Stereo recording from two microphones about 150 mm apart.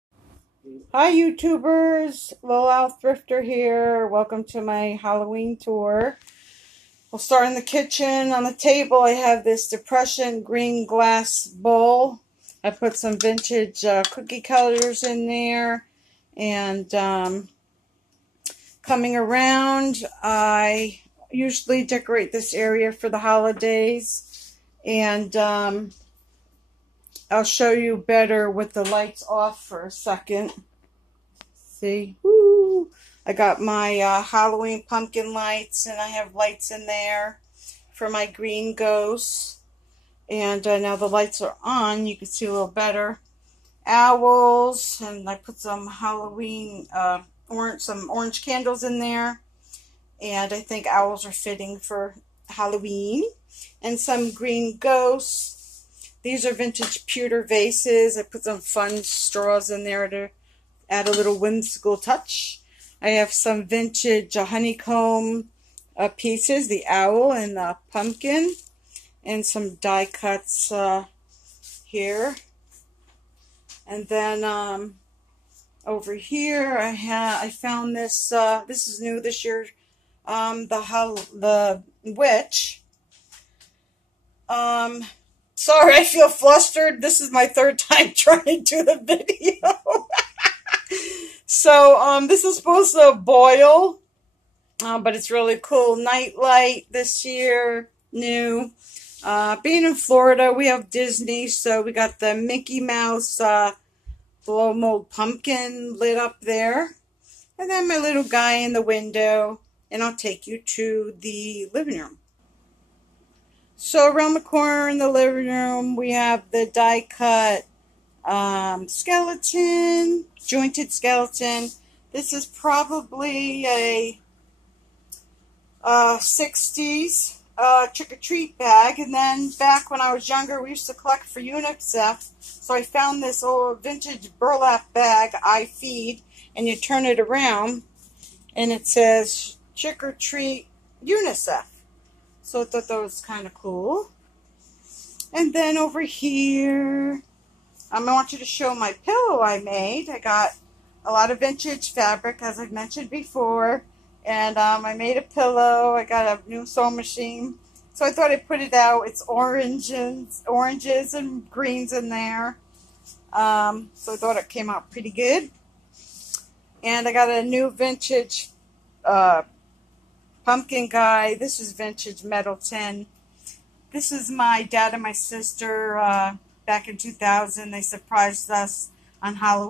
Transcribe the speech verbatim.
Hi YouTubers, Lowell Thrifter here. Welcome to my Halloween tour. We'll start in the kitchen. On the table I have this Depression green glass bowl. I put some vintage uh, cookie cutters in there. And um, coming around, I usually decorate this area for the holidays. And um, I'll show you better with the lights off for a second. See, woo! I got my uh, Halloween pumpkin lights, and I have lights in there for my green ghosts. And uh, now the lights are on, you can see a little better. Owls, and I put some Halloween, uh, orange, some orange candles in there. And I think owls are fitting for Halloween. And some green ghosts. These are vintage pewter vases. I put some fun straws in there to add a little whimsical touch. I have some vintage uh, honeycomb uh, pieces, the owl and the pumpkin, and some die cuts uh, here. And then um, over here, I have I found this. Uh, this is new this year. Um, the the witch. Um, sorry, I feel flustered. This is my third time trying to do the video. So, um, this is supposed to boil, uh, but it's really cool. Nightlight this year, new. Uh, being in Florida, we have Disney, so we got the Mickey Mouse uh, blow mold pumpkin lit up there. And then my little guy in the window, and I'll take you to the living room. So, around the corner in the living room, we have the die cut um, skeleton. Jointed skeleton. This is probably a uh, sixties uh, trick-or-treat bag. And then back when I was younger, we used to collect for UNICEF. So I found this old vintage burlap bag, I Feed, and you turn it around, and it says trick-or-treat UNICEF. So I thought that was kind of cool. And then over here, Um, I want you to show my pillow I made. I got a lot of vintage fabric, as I've mentioned before. And um, I made a pillow. I got a new sewing machine. So I thought I'd put it out. It's orange and, oranges and greens in there. Um, so I thought it came out pretty good. And I got a new vintage uh, pumpkin guy. This is vintage metal tin. This is my dad and my sister. Uh, Back in two thousand, they surprised us on Halloween.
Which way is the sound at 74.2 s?
Centre (ahead or behind).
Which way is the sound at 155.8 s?
5° left (ahead or behind).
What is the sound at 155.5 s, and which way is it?
Speech, 30° left (ahead or behind).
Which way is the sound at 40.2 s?
5° right (ahead or behind).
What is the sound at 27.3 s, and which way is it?
Speech, centre (ahead or behind).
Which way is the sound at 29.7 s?
15° right (ahead or behind).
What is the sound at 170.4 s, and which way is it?
Speech, centre (ahead or behind).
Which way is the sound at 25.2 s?
10° left (ahead or behind).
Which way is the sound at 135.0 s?
15° left (ahead or behind).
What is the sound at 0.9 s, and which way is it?
Speech, 25° right (ahead or behind).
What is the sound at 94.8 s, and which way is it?
Speech, centre (ahead or behind).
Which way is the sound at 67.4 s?
Centre (ahead or behind).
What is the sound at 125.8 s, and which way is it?
Speech, 15° left (ahead or behind).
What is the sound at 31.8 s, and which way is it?
Speech, 10° right (ahead or behind).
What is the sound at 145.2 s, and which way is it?
A woman's voice, 5° left (ahead or behind).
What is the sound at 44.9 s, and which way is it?
Speech, 5° left (ahead or behind).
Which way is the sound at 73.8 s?
10° right (ahead or behind).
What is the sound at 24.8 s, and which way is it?
Speech, 5° right (ahead or behind).